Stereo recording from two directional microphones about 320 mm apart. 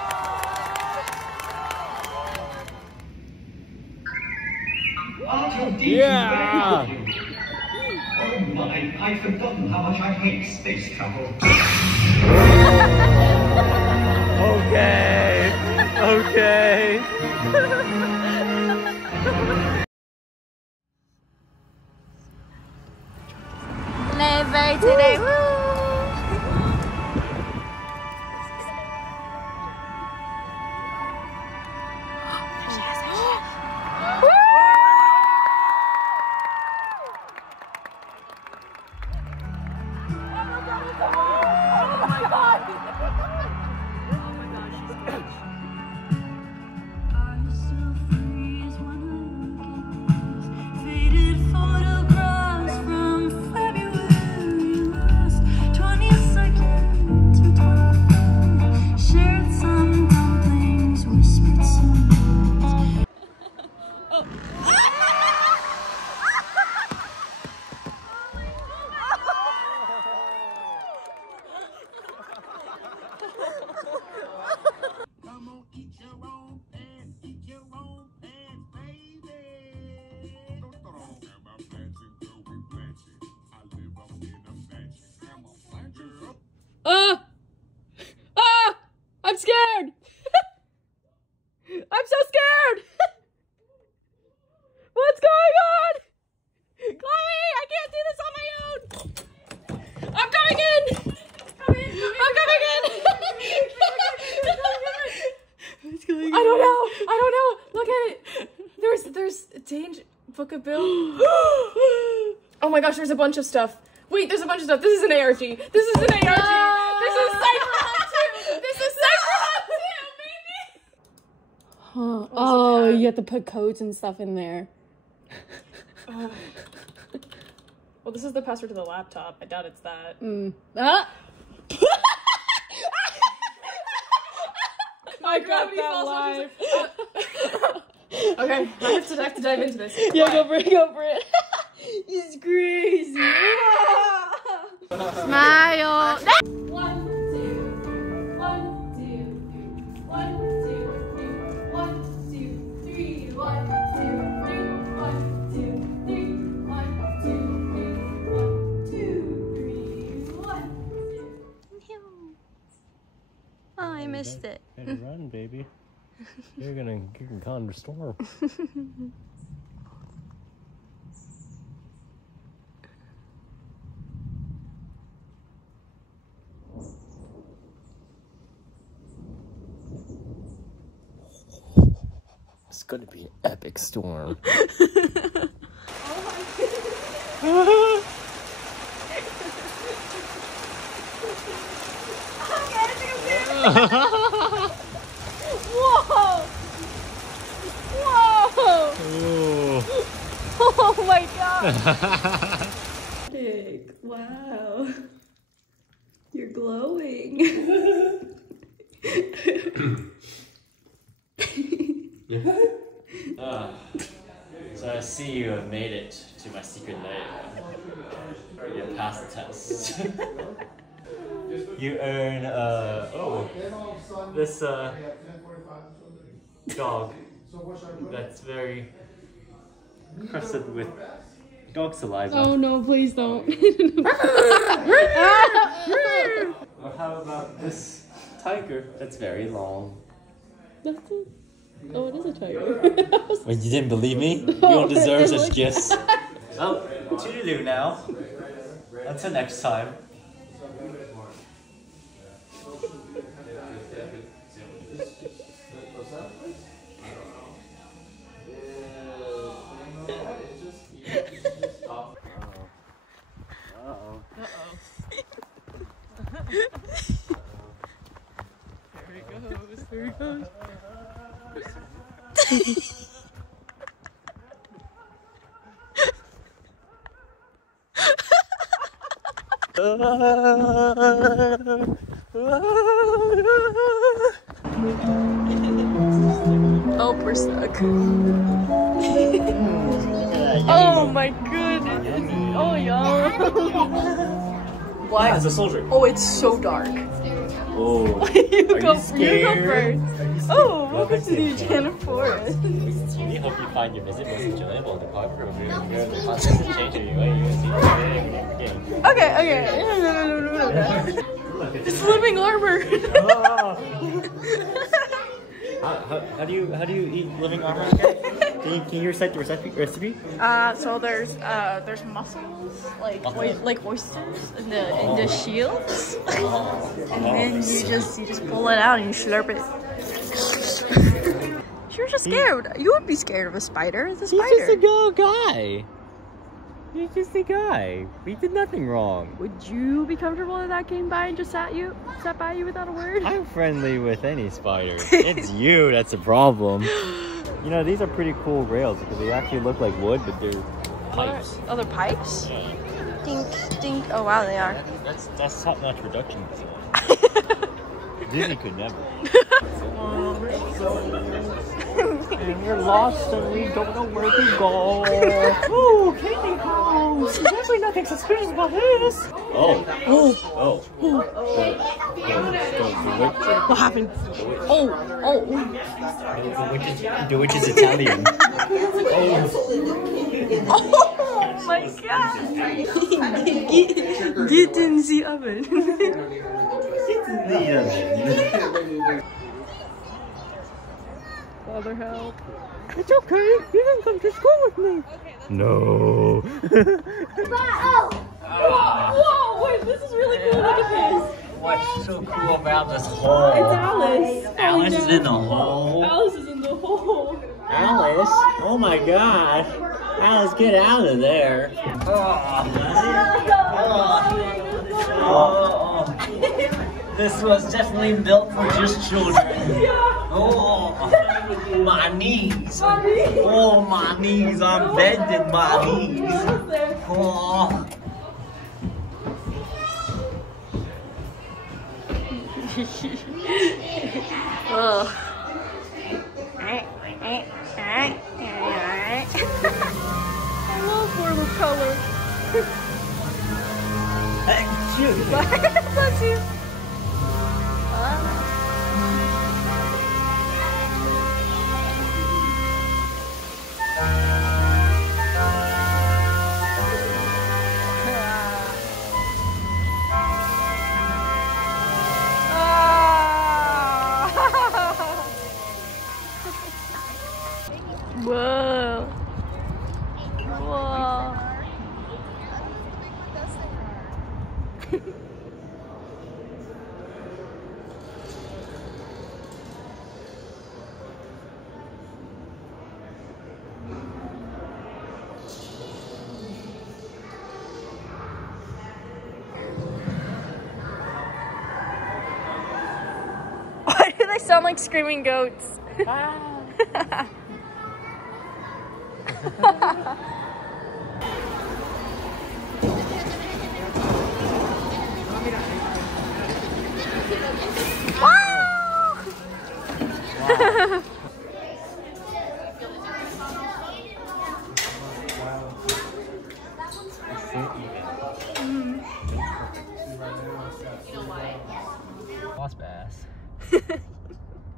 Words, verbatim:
Yeah! Oh my, I'd forgotten how much I hate space travel. Okay, okay. Level today, woo! Ah! Ah! I'm scared! I'm so scared! What's going on? Chloe, I can't do this on my own! I'm coming in! Come in, come in I'm coming in! What's going on? I don't know! I don't know! Look at it! There's, there's danger. Book of Bill. Oh my gosh, there's a bunch of stuff. Wait, there's a bunch of stuff. This is an A R G. This is an A R G. No. This is Cypher Hut two. This is Cypher Hut two, baby. Huh. Oh, you have to put codes and stuff in there. uh. Well, this is the password to the laptop. I doubt it's that. Mm. Ah. I got that live. Uh, okay, I have, to, I have to dive into this. Yeah, go for it, go for it. It's crazy. Smile. One, two, one, two, one, two, three, one, two, three, one, two, three, one, two, three, one, two, three, one, two, three, one, two. Oh, I missed it. Better run, baby. You're gonna get caught in a storm. It's gonna be an epic storm. Oh my goodness. Whoa! Whoa! Ooh. Oh my god! Big. Wow. You're glowing. uh, so I see you have made it to my secret lair. You passed the test. You earn, uh, oh, this, uh, dog that's very crusted with dog saliva. Oh no, please don't. Or how about this tiger that's very long? That's it. Oh, it is a tiger. Well, you didn't believe me? You don't deserve such like gifts. Oh, toodaloo now. Until next time. There he goes, there he goes. Oh, we're stuck. Oh my goodness. Oh yeah. What? Yeah, it's a soldier. Oh, it's so dark. Oh. you, go, you, you go first. Oh, welcome to the Enchanted Forest. We hope you find your visit most enjoyable. The park program here the content is changing you. Okay, okay. It's living armor. Oh. How, how, how do you how do you eat living armor again? Can you, can you recite the recipe? recipe? Uh, so there's uh there's muscles like okay. like oysters in the oh. in the shields, oh. and oh, then you just you just pull it out and you slurp it. You're just scared. You would be scared of a spider. It's a spider. He's just a good guy. He's just a guy. We did nothing wrong. Would you be comfortable if that came by and just sat you, sat by you without a word? I'm friendly with any spider. It's you that's the problem. You know, these are pretty cool rails because they actually look like wood, but they're pipes. Oh, they're pipes? Yeah. Dink, dink. Oh, wow, they are. That's that's top-notch production design. Disney could never. And we're lost and we don't know where to go. Ooh, candy house! There's definitely nothing suspicious about this. Oh. Oh. Oh. Oh. What happened? Oh. Oh. The witch is, the witch is Italian. Oh. Oh my god. get, get in the oven. Get in the oven. Father, help. It's okay. You can come to school with me. No. Oh. Whoa, wait, this is really cool. Look at this. What's so cool about this hole? It's Alice. Alice is in the hole. Alice is in the hole. Alice? Oh my gosh. Alice, get out of there. Oh. Oh. Oh. This was definitely built for just children. Oh. My knees. Oh, my knees. I'm bending my knees. Oh. Oh. I love form of color. Bless you. Whoa. Whoa. Why do they sound like screaming goats? Ah. Wow. Mm. Lost bass.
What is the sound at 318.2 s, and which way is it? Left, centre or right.
Chuckle, centre.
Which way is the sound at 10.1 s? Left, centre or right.
Centre.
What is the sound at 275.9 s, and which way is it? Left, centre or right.
Whimper, centre.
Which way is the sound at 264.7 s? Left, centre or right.
Centre.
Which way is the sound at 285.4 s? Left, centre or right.
Centre.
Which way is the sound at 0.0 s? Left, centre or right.
Centre.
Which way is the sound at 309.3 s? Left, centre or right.
Centre.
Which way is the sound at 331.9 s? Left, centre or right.
Centre.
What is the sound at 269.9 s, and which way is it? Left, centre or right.
Speech, centre.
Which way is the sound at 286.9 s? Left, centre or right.
Centre.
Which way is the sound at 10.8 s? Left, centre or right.
Centre.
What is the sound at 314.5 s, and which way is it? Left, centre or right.
Chuckle, centre.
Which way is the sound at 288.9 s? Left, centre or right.
Centre.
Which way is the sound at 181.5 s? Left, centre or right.
Centre.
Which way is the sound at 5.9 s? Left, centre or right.
Centre.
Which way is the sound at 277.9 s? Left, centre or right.
Centre.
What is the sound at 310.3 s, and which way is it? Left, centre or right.
Chatter, centre.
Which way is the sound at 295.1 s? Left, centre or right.
Centre.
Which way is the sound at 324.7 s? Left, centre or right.
Centre.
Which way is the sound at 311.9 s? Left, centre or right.
Centre.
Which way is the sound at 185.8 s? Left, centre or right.
Centre.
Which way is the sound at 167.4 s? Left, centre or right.
Centre.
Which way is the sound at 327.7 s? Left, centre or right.
Centre.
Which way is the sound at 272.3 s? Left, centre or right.
Centre.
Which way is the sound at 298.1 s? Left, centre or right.
Centre.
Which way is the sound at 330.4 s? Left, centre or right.
Centre.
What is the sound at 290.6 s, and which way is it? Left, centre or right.
Music, centre.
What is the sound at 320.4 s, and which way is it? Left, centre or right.
Speech, centre.